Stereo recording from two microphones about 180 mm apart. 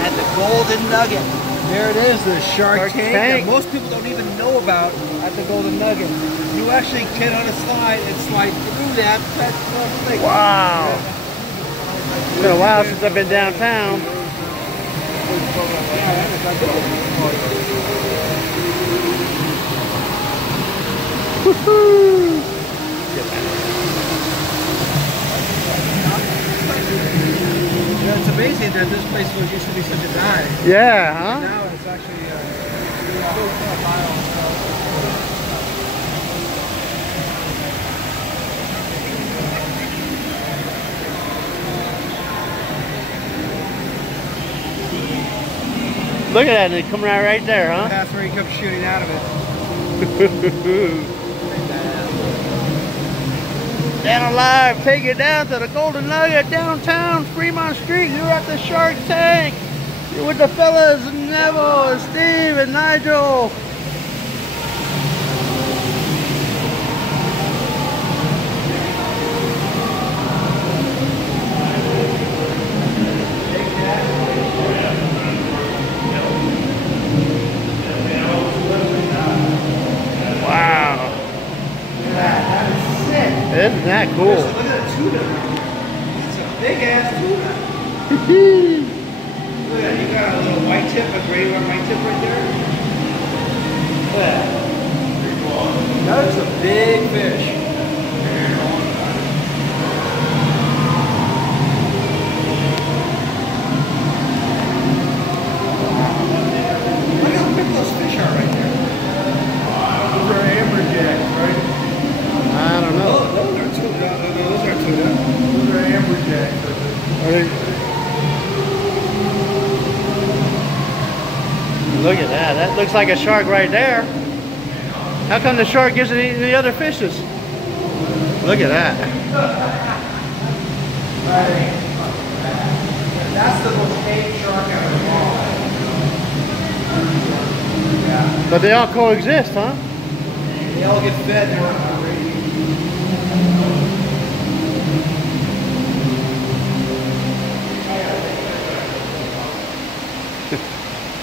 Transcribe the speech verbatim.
And the Golden Nugget. There it is, the Shark, Shark Tank, Tank that most people don't even know about at the Golden Nugget. You actually get on a slide and slide through that. That's one thing. Wow. It's been a while since I've been downtown. Woohoo! Yeah, it's amazing that this place was used to be such a dive. Yeah, huh? And now it's actually uh, look at that, they're coming out right there, huh? That's where he comes shooting out of it. Dan Alive, take it down to the Golden Nugget, downtown, Fremont Street. You're at the Shark Tank. You're with the fellas, Neville, and Steve, and Nigel. Isn't that cool? Look at the tuna. It's a big ass tuna. Look at that. You got a little white tip, a gray white tip right there. Look at that. That's a big fish. Look how big those fish are right there. Those are amberjacks, right? I don't know. Oh, those are tuna. Those are tuna. Those are amberjacks. Are they? Look at that. That looks like a shark right there. How come the shark isn't eating the other fishes? Look at that. That's the most hated shark out of them all. Yeah. But they all coexist, huh? They all get fed now.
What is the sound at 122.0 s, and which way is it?
Speech, centre (ahead or behind).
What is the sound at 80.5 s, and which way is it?
Sheep, 5° left (ahead or behind).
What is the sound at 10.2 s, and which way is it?
Speech, 15° left (ahead or behind).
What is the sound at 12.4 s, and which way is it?
Speech, 15° left (ahead or behind).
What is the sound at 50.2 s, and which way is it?
Speech, 5° left (ahead or behind).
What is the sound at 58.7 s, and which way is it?
Speech, 5° right (ahead or behind).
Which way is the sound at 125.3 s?
5° right (ahead or behind).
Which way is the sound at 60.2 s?
20° left (ahead or behind).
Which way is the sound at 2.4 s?
70° left (ahead or behind).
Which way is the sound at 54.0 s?
Centre (ahead or behind).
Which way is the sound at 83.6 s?
5° left (ahead or behind).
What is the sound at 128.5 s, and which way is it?
Speech, centre (ahead or behind).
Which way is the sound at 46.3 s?
5° right (ahead or behind).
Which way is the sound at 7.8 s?
70° left (ahead or behind).